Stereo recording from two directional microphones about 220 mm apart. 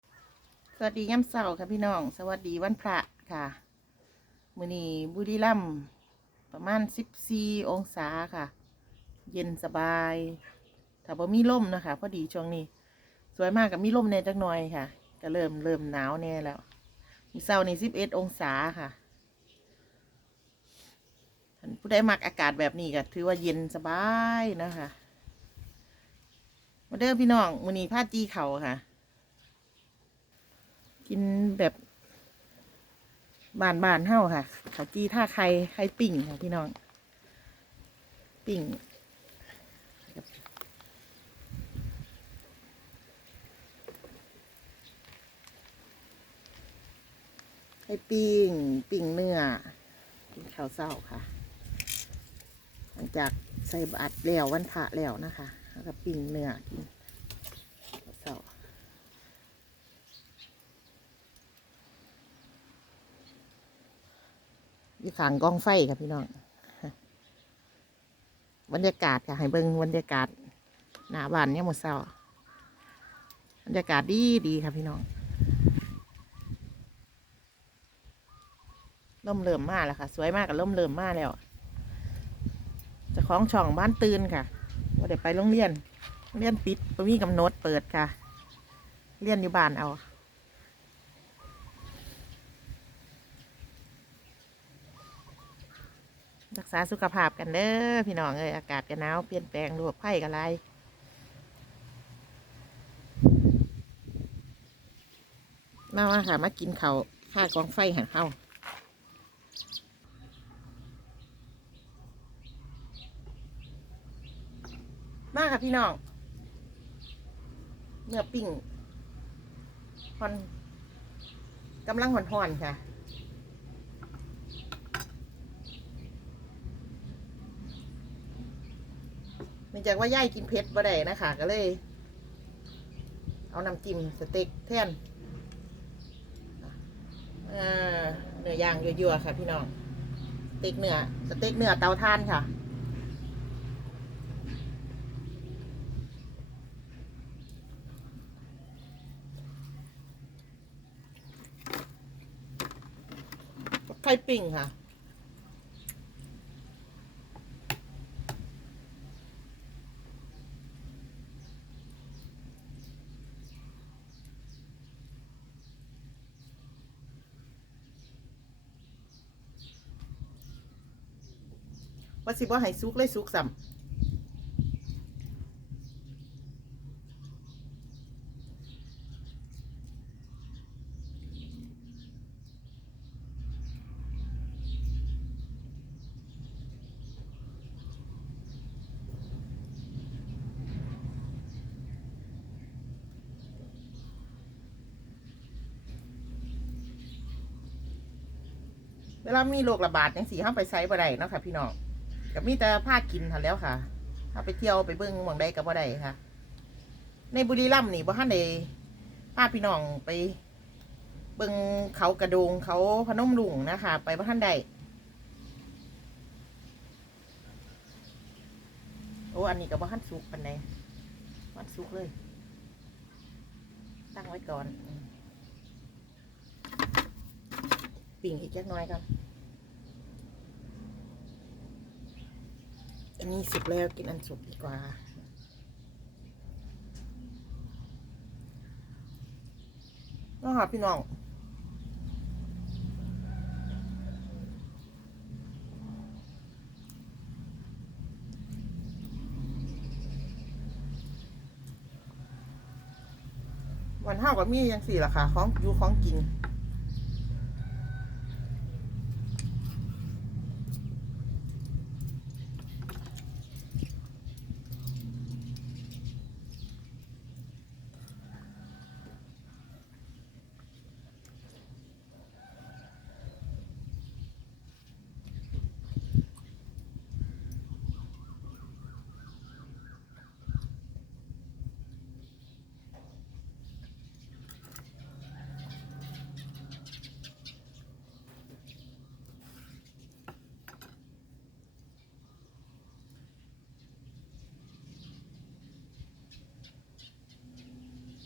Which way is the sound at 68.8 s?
15° left (ahead or behind).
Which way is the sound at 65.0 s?
20° left (ahead or behind).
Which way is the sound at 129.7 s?
15° right (ahead or behind).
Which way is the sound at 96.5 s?
10° right (ahead or behind).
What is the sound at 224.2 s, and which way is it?
Speech, 10° right (ahead or behind).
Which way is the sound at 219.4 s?
10° right (ahead or behind).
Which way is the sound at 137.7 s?
20° right (ahead or behind).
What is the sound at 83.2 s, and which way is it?
Speech, 5° right (ahead or behind).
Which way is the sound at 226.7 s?
35° left (ahead or behind).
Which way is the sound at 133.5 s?
15° right (ahead or behind).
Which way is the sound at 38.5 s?
Centre (ahead or behind).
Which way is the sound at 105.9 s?
20° right (ahead or behind).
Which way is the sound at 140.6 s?
25° right (ahead or behind).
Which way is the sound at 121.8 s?
10° right (ahead or behind).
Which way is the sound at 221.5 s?
5° right (ahead or behind).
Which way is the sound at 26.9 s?
Centre (ahead or behind).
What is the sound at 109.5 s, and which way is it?
Bird, 40° right (ahead or behind).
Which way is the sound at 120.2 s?
10° right (ahead or behind).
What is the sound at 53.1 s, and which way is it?
Speech, 15° left (ahead or behind).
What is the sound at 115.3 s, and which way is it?
Speech, 10° right (ahead or behind).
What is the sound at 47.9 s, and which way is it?
Speech, 15° left (ahead or behind).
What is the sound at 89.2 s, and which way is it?
Speech, 15° right (ahead or behind).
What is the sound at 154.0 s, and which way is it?
Speech, 25° right (ahead or behind).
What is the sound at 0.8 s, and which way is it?
Speech, 5° right (ahead or behind).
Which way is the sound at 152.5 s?
30° left (ahead or behind).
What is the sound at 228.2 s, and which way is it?
Speech, 20° right (ahead or behind).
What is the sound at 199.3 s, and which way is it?
A woman's voice, 10° right (ahead or behind).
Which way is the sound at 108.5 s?
10° right (ahead or behind).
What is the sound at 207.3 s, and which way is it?
Speech, 10° right (ahead or behind).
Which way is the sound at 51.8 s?
50° left (ahead or behind).